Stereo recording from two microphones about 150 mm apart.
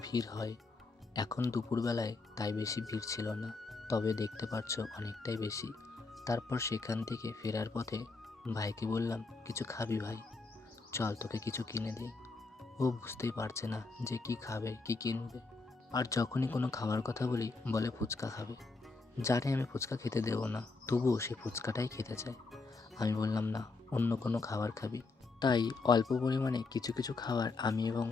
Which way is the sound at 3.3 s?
Centre (ahead or behind).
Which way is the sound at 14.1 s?
20° left (ahead or behind).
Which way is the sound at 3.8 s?
20° left (ahead or behind).